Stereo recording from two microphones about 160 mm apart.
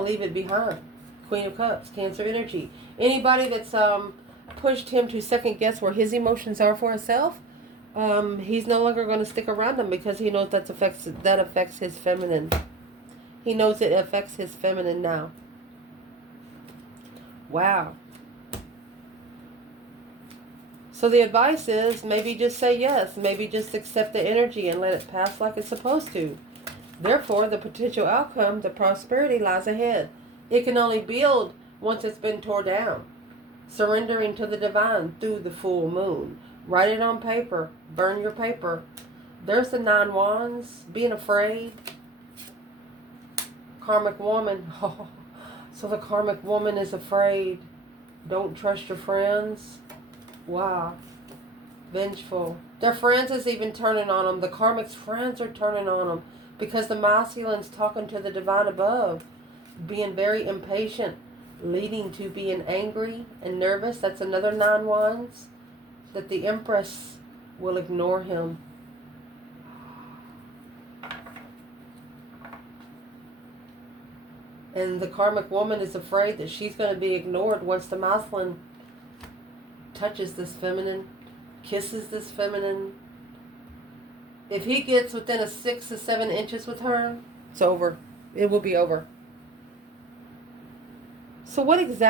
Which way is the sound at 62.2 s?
30° right (ahead or behind).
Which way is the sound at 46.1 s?
30° right (ahead or behind).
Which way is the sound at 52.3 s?
40° right (ahead or behind).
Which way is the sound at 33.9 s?
35° right (ahead or behind).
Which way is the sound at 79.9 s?
30° right (ahead or behind).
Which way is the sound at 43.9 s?
25° right (ahead or behind).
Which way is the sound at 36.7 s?
30° right (ahead or behind).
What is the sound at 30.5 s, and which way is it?
A woman's voice, 40° right (ahead or behind).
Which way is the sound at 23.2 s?
45° right (ahead or behind).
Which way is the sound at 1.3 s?
40° right (ahead or behind).